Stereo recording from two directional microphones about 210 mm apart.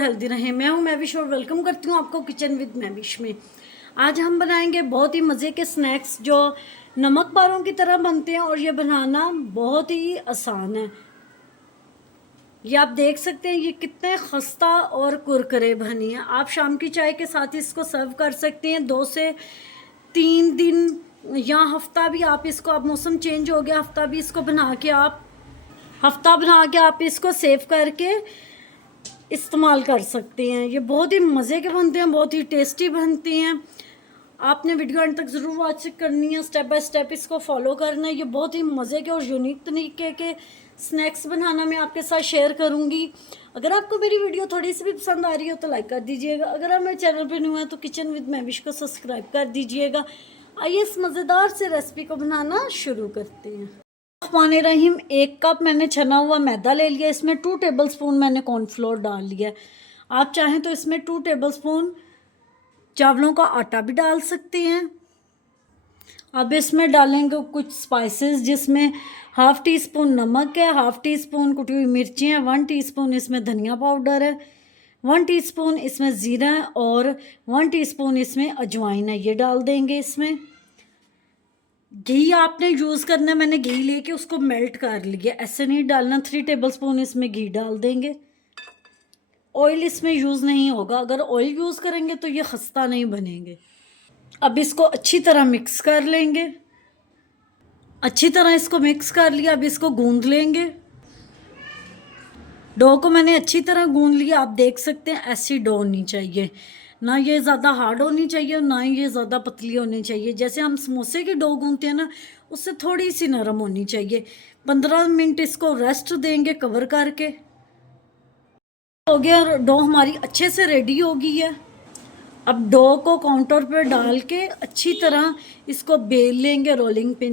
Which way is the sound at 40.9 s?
30° left (ahead or behind).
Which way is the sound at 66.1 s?
45° left (ahead or behind).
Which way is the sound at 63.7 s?
55° left (ahead or behind).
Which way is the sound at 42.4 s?
20° left (ahead or behind).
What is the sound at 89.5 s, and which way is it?
Speech, 35° left (ahead or behind).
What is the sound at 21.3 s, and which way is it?
A woman's voice, 50° left (ahead or behind).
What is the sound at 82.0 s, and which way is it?
A woman's voice, 55° left (ahead or behind).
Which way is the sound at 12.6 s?
40° left (ahead or behind).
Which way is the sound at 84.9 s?
50° left (ahead or behind).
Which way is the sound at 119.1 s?
35° left (ahead or behind).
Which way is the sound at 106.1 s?
50° left (ahead or behind).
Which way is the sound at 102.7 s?
55° left (ahead or behind).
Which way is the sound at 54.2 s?
30° left (ahead or behind).